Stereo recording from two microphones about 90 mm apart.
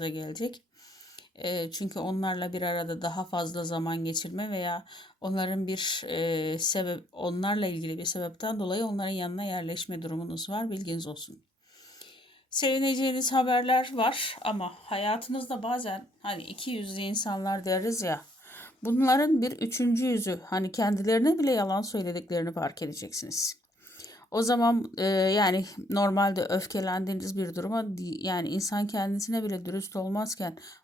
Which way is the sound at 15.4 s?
80° left.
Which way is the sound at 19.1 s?
40° left (ahead or behind).